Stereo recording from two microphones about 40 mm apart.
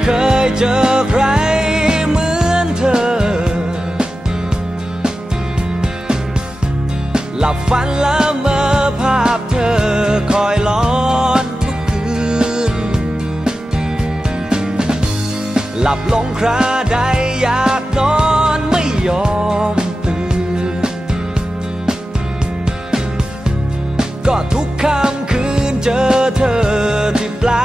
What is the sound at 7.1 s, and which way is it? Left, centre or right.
Music, centre.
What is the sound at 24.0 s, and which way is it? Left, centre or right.
Music, centre.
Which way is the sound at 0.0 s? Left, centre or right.
Centre.